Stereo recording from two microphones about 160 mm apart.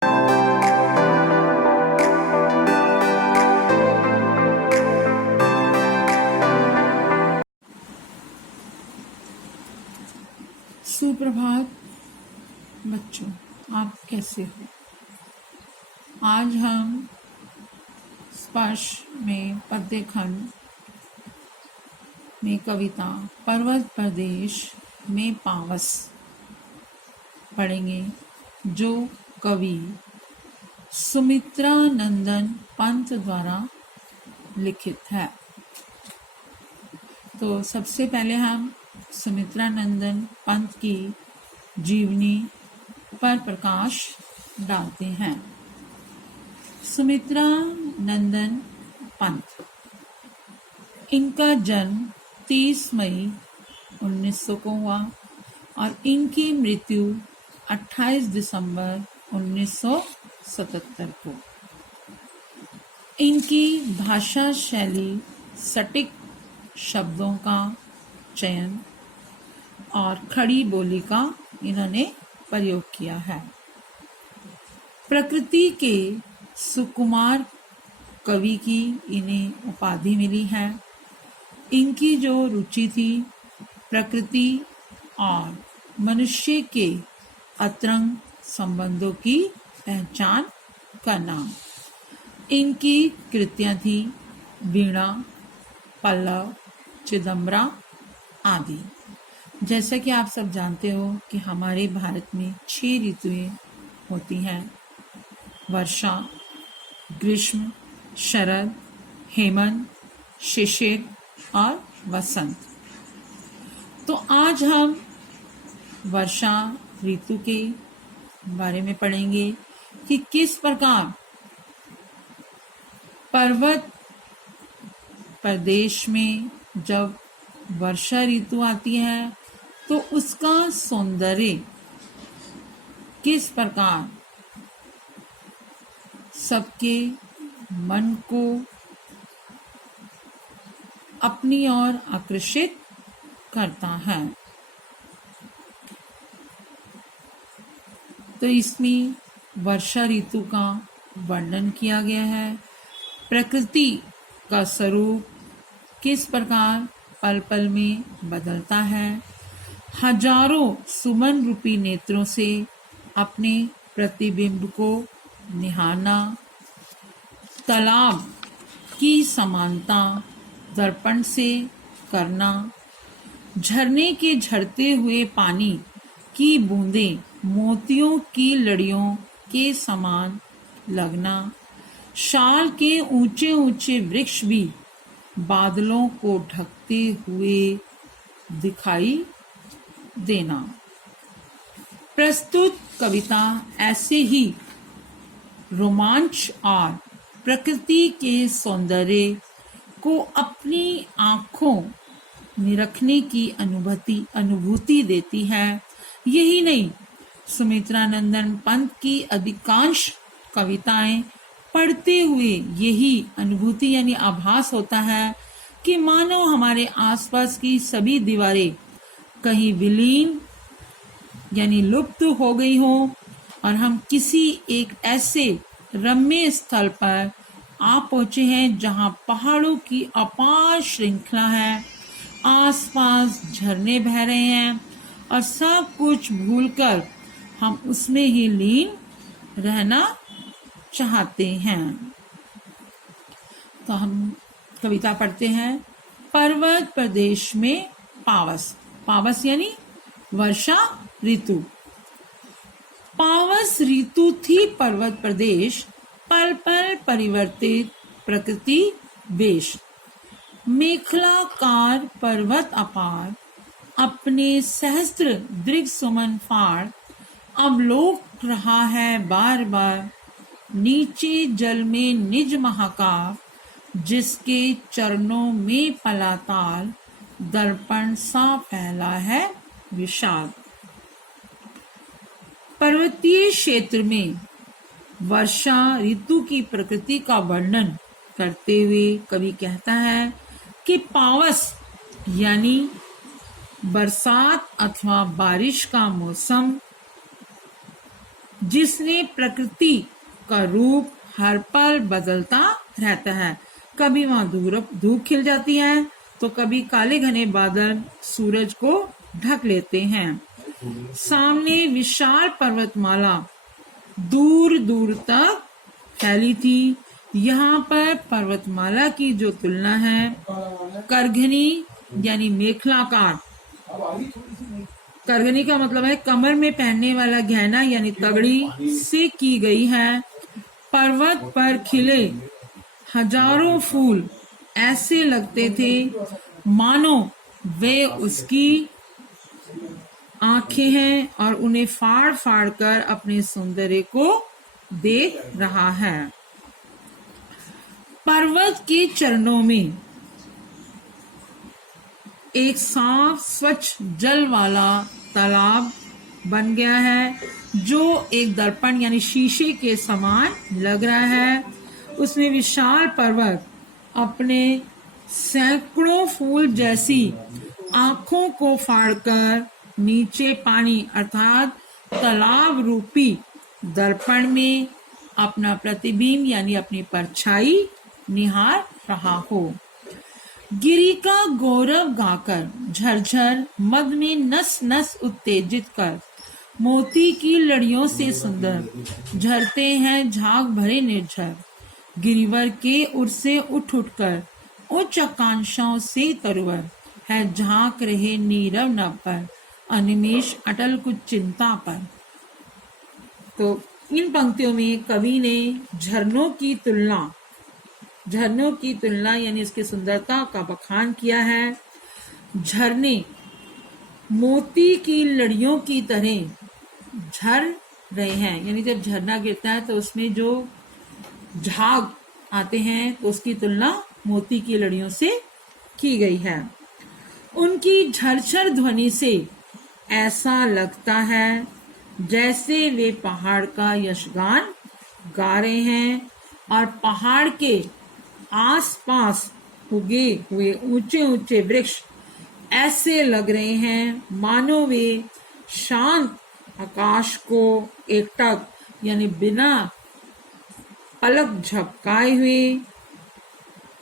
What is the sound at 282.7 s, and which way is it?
Speech, 60° right (ahead or behind).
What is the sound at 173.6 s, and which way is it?
Speech, 55° right (ahead or behind).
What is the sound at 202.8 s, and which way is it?
Speech, 55° right (ahead or behind).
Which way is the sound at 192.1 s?
55° right (ahead or behind).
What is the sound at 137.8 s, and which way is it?
A woman's voice, 50° right (ahead or behind).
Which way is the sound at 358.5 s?
55° right (ahead or behind).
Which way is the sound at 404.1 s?
65° right (ahead or behind).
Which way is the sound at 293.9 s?
60° right (ahead or behind).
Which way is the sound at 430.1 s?
65° right (ahead or behind).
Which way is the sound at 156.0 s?
55° right (ahead or behind).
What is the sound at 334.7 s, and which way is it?
Speech, 65° right (ahead or behind).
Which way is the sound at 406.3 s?
65° right (ahead or behind).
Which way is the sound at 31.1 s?
50° right (ahead or behind).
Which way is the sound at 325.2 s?
60° right (ahead or behind).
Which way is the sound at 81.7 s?
50° right (ahead or behind).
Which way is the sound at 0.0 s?
Centre (ahead or behind).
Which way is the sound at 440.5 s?
70° right (ahead or behind).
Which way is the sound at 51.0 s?
45° right (ahead or behind).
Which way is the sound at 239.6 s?
55° right (ahead or behind).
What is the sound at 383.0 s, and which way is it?
A woman's voice, 55° right (ahead or behind).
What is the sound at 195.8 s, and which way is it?
Speech, 55° right (ahead or behind).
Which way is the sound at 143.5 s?
50° right (ahead or behind).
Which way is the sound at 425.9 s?
70° right (ahead or behind).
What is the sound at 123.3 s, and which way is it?
A woman's voice, 50° right (ahead or behind).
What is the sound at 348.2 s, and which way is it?
Speech, 55° right (ahead or behind).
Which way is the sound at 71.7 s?
50° right (ahead or behind).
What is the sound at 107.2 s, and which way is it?
Speech, 55° right (ahead or behind).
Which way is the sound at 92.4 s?
55° right (ahead or behind).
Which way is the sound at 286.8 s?
60° right (ahead or behind).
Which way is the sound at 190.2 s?
55° right (ahead or behind).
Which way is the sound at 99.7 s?
50° right (ahead or behind).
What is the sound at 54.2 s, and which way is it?
Speech, 45° right (ahead or behind).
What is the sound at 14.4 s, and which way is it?
Speech, 55° right (ahead or behind).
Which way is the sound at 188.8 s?
50° right (ahead or behind).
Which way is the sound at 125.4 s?
50° right (ahead or behind).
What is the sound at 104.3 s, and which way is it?
Speech, 55° right (ahead or behind).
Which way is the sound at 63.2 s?
50° right (ahead or behind).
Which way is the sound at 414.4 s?
65° right (ahead or behind).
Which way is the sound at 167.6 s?
55° right (ahead or behind).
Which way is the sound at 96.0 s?
50° right (ahead or behind).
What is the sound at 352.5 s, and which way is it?
Speech, 65° right (ahead or behind).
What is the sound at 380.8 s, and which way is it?
A woman's voice, 55° right (ahead or behind).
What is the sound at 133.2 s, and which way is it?
A woman's voice, 50° right (ahead or behind).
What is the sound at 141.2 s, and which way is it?
A woman's voice, 50° right (ahead or behind).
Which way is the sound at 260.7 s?
55° right (ahead or behind).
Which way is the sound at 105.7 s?
55° right (ahead or behind).